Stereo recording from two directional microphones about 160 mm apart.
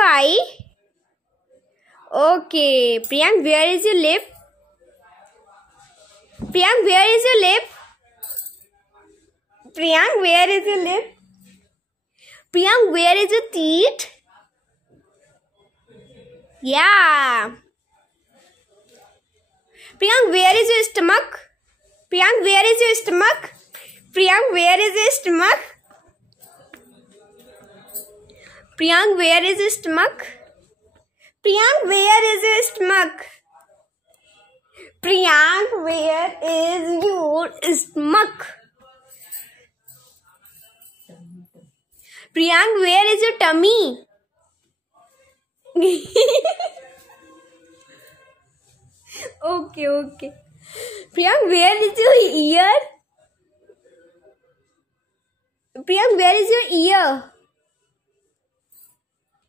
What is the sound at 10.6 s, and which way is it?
Speech, 10° right (ahead or behind).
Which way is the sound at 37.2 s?
Centre (ahead or behind).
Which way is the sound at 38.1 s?
10° right (ahead or behind).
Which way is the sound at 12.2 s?
10° left (ahead or behind).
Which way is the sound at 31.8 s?
15° right (ahead or behind).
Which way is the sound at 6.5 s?
5° left (ahead or behind).